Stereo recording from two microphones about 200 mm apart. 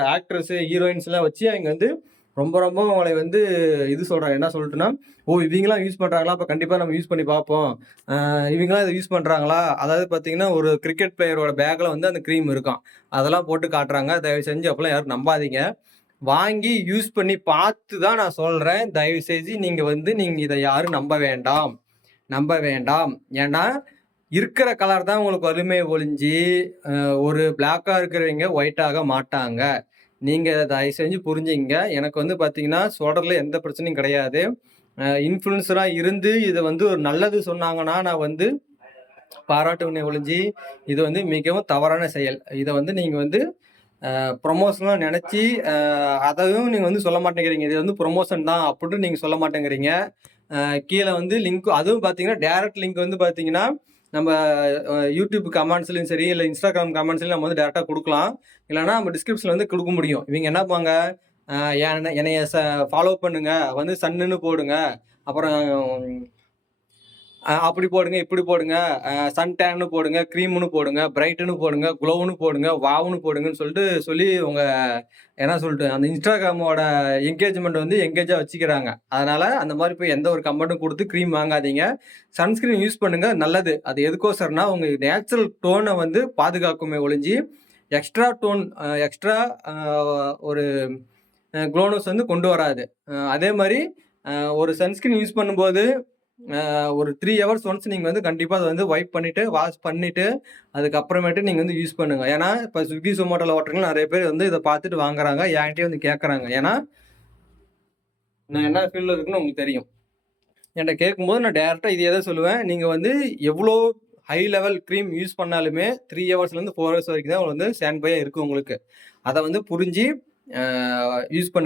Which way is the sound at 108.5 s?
10° right (ahead or behind).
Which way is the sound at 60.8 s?
15° right (ahead or behind).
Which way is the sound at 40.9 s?
15° right (ahead or behind).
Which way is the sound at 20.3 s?
15° right (ahead or behind).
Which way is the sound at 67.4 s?
10° right (ahead or behind).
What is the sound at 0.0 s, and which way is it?
Speech, 5° right (ahead or behind).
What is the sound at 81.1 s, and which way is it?
Speech, 10° right (ahead or behind).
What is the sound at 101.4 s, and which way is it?
Speech, 15° right (ahead or behind).